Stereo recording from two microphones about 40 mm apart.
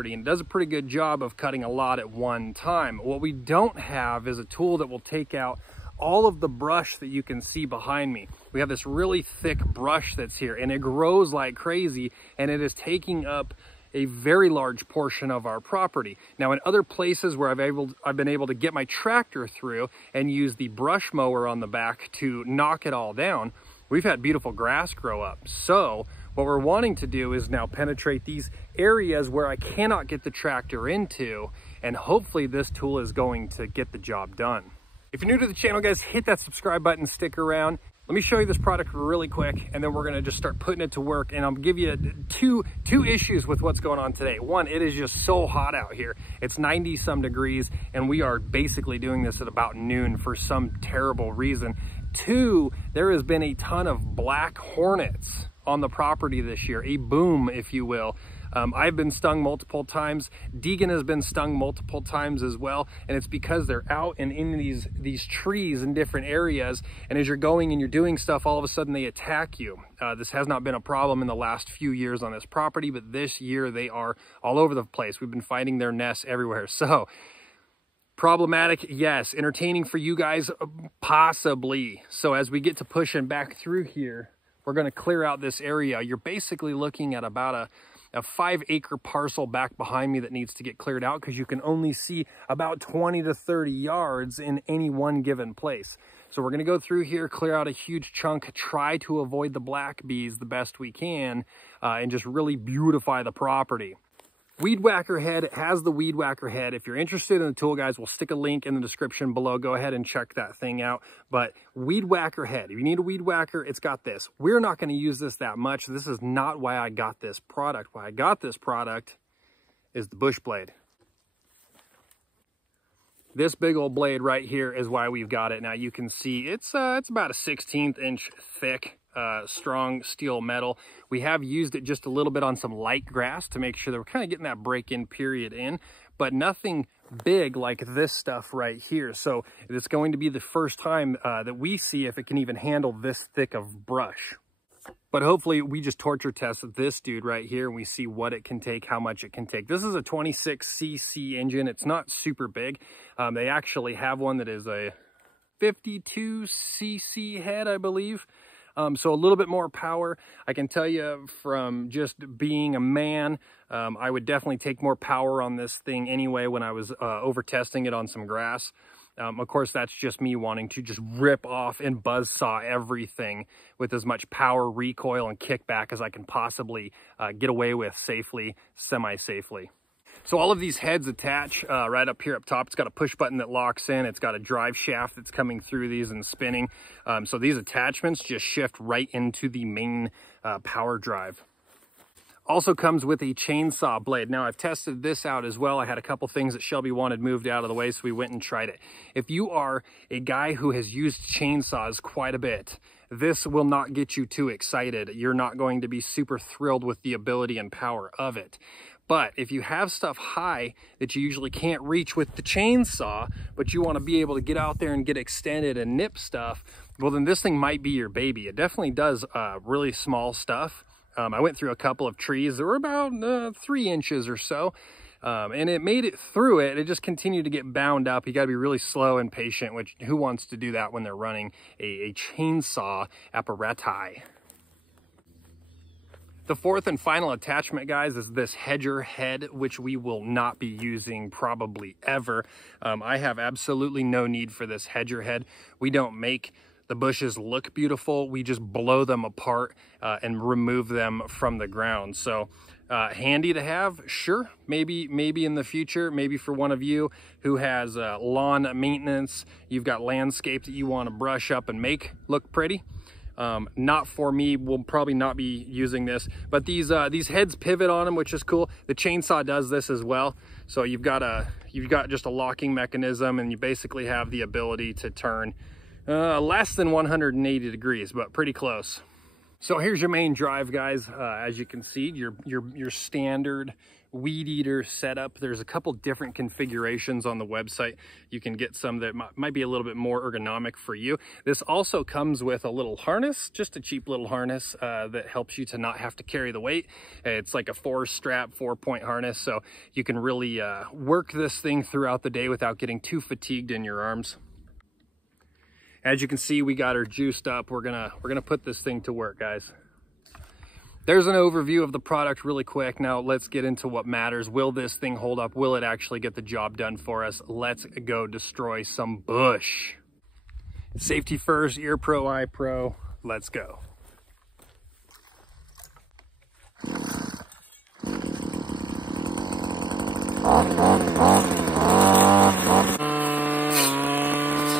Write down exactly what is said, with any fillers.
and does a pretty good job of cutting a lot at one time. What we don't have is a tool that will take out all of the brush that you can see behind me. We have this really thick brush that's here, and it grows like crazy, and it is taking up a very large portion of our property. Now, in other places where I've able I've been able to get my tractor through and use the brush mower on the back to knock it all down, we've had beautiful grass grow up. So what we're wanting to do is now penetrate these areas where I cannot get the tractor into, and hopefully this tool is going to get the job done. If you're new to the channel, guys, hit that subscribe button, stick around. Let me show you this product really quick, and then we're gonna just start putting it to work, and I'll give you two, two issues with what's going on today. One, it is just so hot out here. It's ninety some degrees, and we are basically doing this at about noon for some terrible reason. Two, there has been a ton of black hornets on the property this year, a boom, if you will. Um, I've been stung multiple times. Deegan has been stung multiple times as well. And it's because they're out and in these, these trees in different areas. And as you're going and you're doing stuff, all of a sudden they attack you. Uh, this has not been a problem in the last few years on this property, but this year they are all over the place. We've been finding their nests everywhere. So problematic, yes. Entertaining for you guys, possibly. So as we get to pushing back through here, we're going to clear out this area. You're basically looking at about a a five acre parcel back behind me that needs to get cleared out, because you can only see about twenty to thirty yards in any one given place. So we're going to go through here, clear out a huge chunk, try to avoid the black bees the best we can, uh, and just really beautify the property. Weed Whacker head has the Weed Whacker head. If you're interested in the tool, guys, we'll stick a link in the description below. Go ahead and check that thing out. But Weed Whacker head, if you need a Weed Whacker, it's got this. We're not going to use this that much. This is not why I got this product. Why I got this product is the bush blade. This big old blade right here is why we've got it. Now you can see it's uh, it's about a sixteenth inch thick. Uh, strong steel metal. We have used it just a little bit on some light grass to make sure that we're kind of getting that break-in period in, but nothing big like this stuff right here. So it's going to be the first time uh, that we see if it can even handle this thick of brush. But hopefully we just torture test this dude right here and we see what it can take, how much it can take. This is a twenty-six C C engine. It's not super big. Um, they actually have one that is a fifty-two C C head, I believe. Um, so a little bit more power. I can tell you from just being a man, um, I would definitely take more power on this thing anyway when I was uh, over testing it on some grass. Um, of course, that's just me wanting to just rip off and buzzsaw everything with as much power, recoil, and kickback as I can possibly uh, get away with safely, semi-safely. So all of these heads attach uh, right up here up top. It's got a push button that locks in. It's got a drive shaft that's coming through these and spinning. Um, so these attachments just shift right into the main uh, power drive. Also comes with a chainsaw blade. Now I've tested this out as well. I had a couple things that Shelby wanted moved out of the way, so we went and tried it. If you are a guy who has used chainsaws quite a bit, this will not get you too excited. You're not going to be super thrilled with the ability and power of it. But if you have stuff high that you usually can't reach with the chainsaw, but you want to be able to get out there and get extended and nip stuff, well, then this thing might be your baby. It definitely does uh, really small stuff. Um, I went through a couple of trees that were about uh, three inches or so, um, and it made it through it. It just continued to get bound up. You got to be really slow and patient, which who wants to do that when they're running a, a chainsaw apparatus? The fourth and final attachment, guys, is this hedger head, which we will not be using probably ever. Um, I have absolutely no need for this hedger head. We don't make the bushes look beautiful. We just blow them apart uh, and remove them from the ground. So uh, handy to have, sure. Maybe, maybe in the future, maybe for one of you who has uh, lawn maintenance, you've got landscape that you want to brush up and make look pretty. Um, not for me. We'll probably not be using this, but these uh, these heads pivot on them, which is cool. The chainsaw does this as well. So you've got a you've got just a locking mechanism, and you basically have the ability to turn uh, less than one hundred eighty degrees, but pretty close. So here's your main drive, guys. Uh, as you can see, your your your standard weed eater setup. There's a couple different configurations on the website. You can get some that might be a little bit more ergonomic for you. This also comes with a little harness, just a cheap little harness uh, that helps you to not have to carry the weight. It's like a four strap, four point harness. So you can really uh, work this thing throughout the day without getting too fatigued in your arms. As you can see, we got her juiced up. We're gonna, we're gonna put this thing to work, guys. There's an overview of the product really quick. Now let's get into what matters. Will this thing hold up? Will it actually get the job done for us? Let's go destroy some bush. Safety first, ear pro, eye pro. Let's go.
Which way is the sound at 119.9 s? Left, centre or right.
Right.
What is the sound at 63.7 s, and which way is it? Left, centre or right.
Speech, right.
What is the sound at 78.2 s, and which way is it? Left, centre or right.
Speech, right.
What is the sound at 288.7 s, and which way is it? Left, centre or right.
Speech, right.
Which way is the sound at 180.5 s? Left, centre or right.
Right.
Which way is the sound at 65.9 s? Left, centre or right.
Right.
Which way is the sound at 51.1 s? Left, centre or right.
Right.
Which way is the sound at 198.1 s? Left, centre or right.
Right.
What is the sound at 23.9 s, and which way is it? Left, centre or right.
Speech, right.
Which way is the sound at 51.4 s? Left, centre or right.
Right.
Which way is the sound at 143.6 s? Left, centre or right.
Right.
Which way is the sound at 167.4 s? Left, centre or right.
Right.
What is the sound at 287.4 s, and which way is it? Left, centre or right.
Speech, centre.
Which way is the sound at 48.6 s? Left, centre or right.
Right.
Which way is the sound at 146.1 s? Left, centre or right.
Right.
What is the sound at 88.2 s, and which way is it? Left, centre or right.
Speech, right.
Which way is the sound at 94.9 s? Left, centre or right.
Right.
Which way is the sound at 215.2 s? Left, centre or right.
Centre.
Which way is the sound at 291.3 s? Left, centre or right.
Right.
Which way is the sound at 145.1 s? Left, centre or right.
Right.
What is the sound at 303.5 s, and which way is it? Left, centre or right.
Speech, right.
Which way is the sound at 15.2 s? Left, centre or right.
Right.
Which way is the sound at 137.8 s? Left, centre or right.
Right.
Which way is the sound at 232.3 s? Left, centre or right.
Right.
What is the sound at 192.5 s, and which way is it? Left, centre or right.
Speech, right.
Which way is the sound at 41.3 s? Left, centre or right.
Right.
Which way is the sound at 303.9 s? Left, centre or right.
Centre.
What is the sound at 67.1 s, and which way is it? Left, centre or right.
Speech, centre.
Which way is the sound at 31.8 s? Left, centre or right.
Right.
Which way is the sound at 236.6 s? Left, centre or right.
Centre.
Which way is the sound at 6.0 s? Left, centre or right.
Right.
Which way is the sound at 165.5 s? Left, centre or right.
Right.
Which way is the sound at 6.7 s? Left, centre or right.
Right.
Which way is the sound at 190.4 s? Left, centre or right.
Right.